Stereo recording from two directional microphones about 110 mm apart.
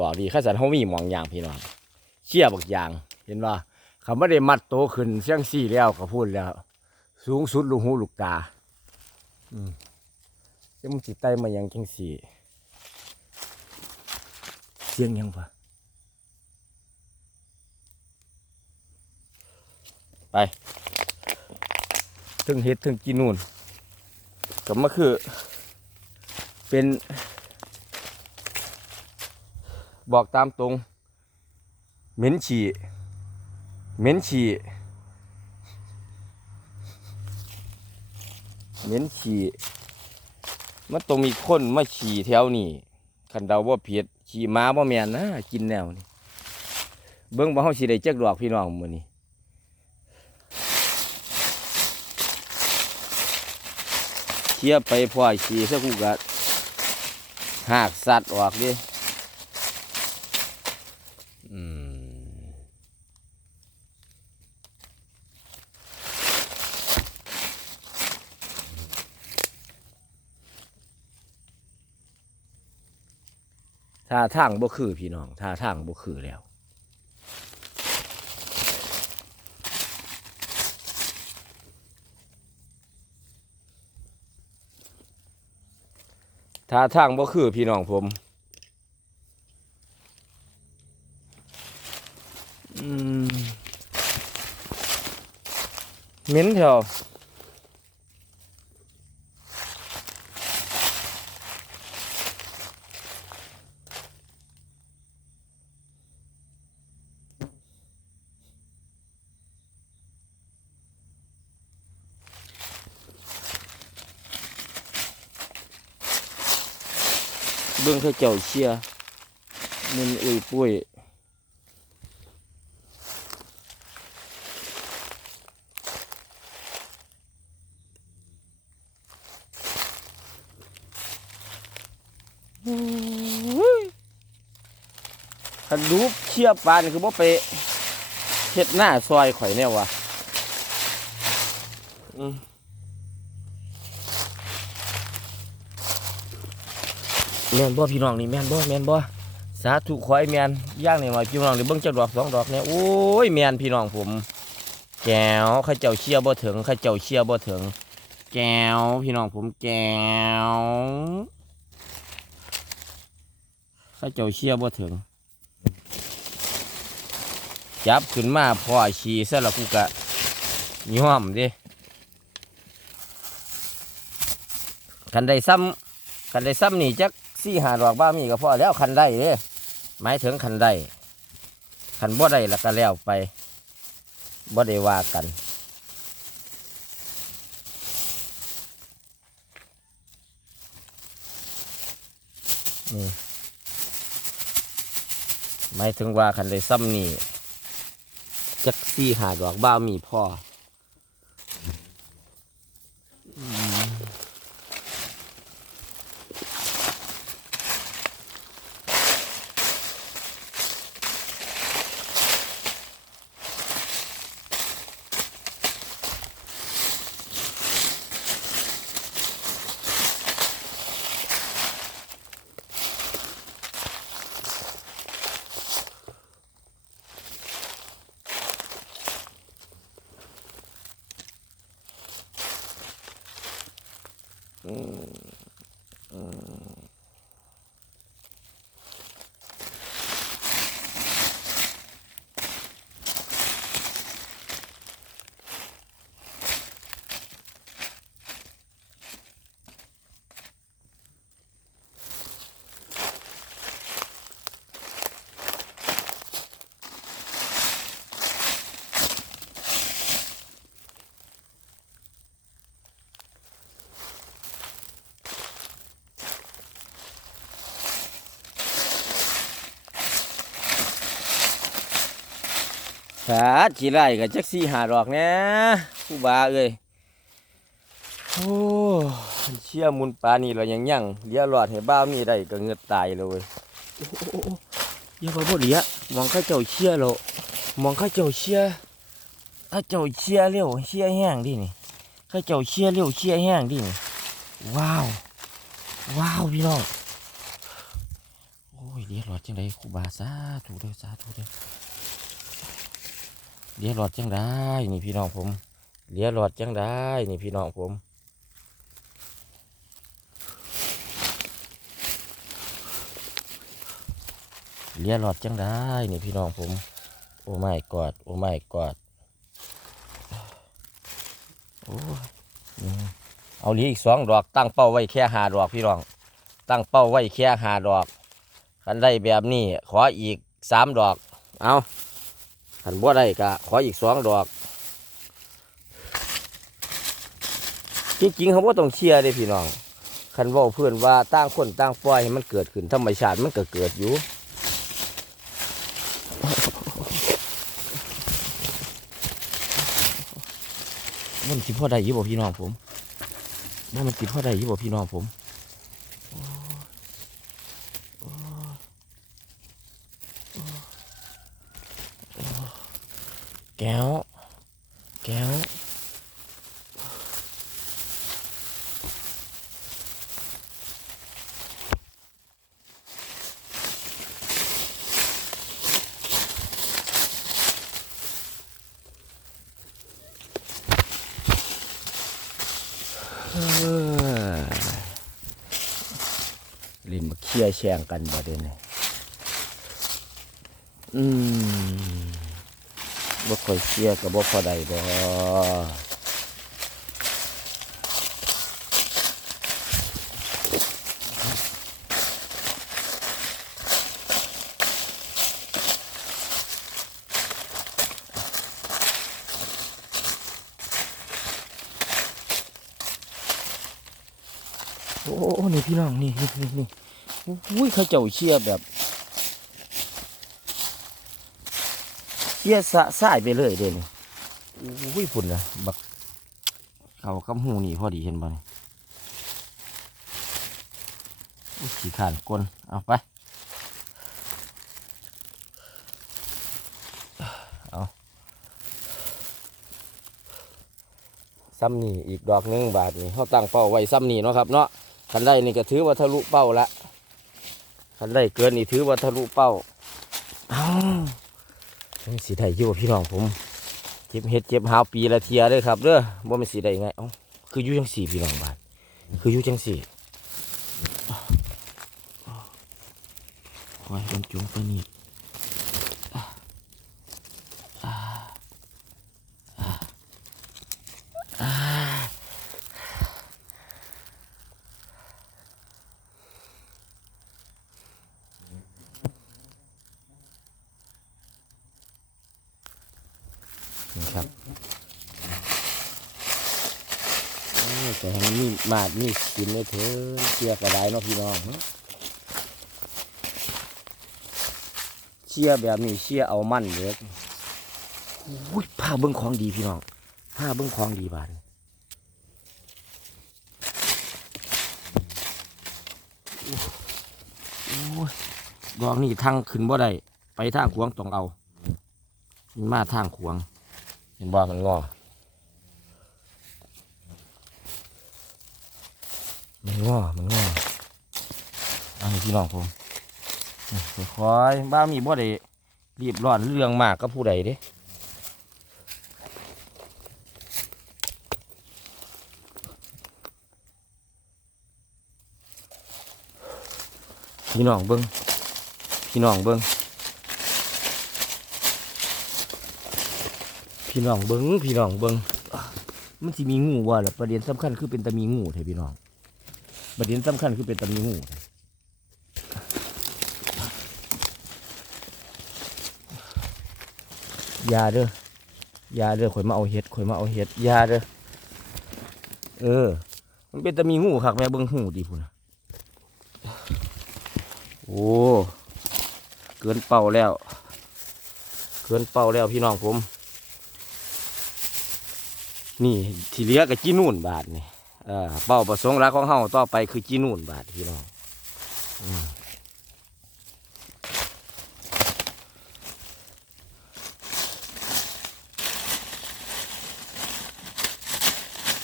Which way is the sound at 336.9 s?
5° left (ahead or behind).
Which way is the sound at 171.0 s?
10° right (ahead or behind).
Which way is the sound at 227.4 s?
5° right (ahead or behind).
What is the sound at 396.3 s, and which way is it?
Walk, 5° left (ahead or behind).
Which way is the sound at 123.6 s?
Centre (ahead or behind).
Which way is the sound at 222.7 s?
45° right (ahead or behind).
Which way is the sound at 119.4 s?
Centre (ahead or behind).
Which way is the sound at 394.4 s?
10° right (ahead or behind).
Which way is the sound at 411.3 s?
5° left (ahead or behind).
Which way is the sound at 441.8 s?
40° right (ahead or behind).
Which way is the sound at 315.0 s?
15° left (ahead or behind).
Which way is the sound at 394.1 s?
25° right (ahead or behind).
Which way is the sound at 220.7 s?
50° right (ahead or behind).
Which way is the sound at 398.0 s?
40° left (ahead or behind).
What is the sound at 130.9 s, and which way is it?
Crushing, 15° left (ahead or behind).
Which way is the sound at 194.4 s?
5° left (ahead or behind).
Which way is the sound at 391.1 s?
25° right (ahead or behind).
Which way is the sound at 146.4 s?
15° right (ahead or behind).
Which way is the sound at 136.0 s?
Centre (ahead or behind).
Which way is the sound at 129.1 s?
30° right (ahead or behind).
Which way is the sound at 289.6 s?
10° right (ahead or behind).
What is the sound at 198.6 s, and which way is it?
Speech, 50° right (ahead or behind).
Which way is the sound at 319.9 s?
5° left (ahead or behind).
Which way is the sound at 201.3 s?
20° right (ahead or behind).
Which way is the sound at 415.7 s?
15° right (ahead or behind).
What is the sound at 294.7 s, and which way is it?
Speech, 10° right (ahead or behind).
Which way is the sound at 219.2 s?
30° right (ahead or behind).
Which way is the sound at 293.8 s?
10° left (ahead or behind).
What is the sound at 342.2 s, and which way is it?
Speech, 5° right (ahead or behind).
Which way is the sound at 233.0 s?
5° right (ahead or behind).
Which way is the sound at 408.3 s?
30° left (ahead or behind).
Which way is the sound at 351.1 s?
30° left (ahead or behind).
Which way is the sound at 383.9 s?
5° left (ahead or behind).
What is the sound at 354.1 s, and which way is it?
Speech, 5° left (ahead or behind).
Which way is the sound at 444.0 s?
50° right (ahead or behind).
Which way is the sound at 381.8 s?
40° left (ahead or behind).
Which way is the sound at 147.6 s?
25° left (ahead or behind).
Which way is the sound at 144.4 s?
5° right (ahead or behind).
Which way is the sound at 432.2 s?
Centre (ahead or behind).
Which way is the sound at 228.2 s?
15° right (ahead or behind).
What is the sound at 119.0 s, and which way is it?
Crumpling, 15° left (ahead or behind).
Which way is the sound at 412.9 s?
35° right (ahead or behind).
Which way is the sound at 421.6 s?
15° right (ahead or behind).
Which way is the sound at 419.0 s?
90° right.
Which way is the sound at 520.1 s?
25° right (ahead or behind).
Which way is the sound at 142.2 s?
5° right (ahead or behind).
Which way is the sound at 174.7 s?
20° right (ahead or behind).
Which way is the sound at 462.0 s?
15° left (ahead or behind).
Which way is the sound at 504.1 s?
5° right (ahead or behind).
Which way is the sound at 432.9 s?
10° right (ahead or behind).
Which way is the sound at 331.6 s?
15° right (ahead or behind).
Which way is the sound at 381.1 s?
60° left (ahead or behind).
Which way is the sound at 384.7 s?
30° left (ahead or behind).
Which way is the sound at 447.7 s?
35° right (ahead or behind).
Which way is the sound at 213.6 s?
15° right (ahead or behind).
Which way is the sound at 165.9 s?
60° left (ahead or behind).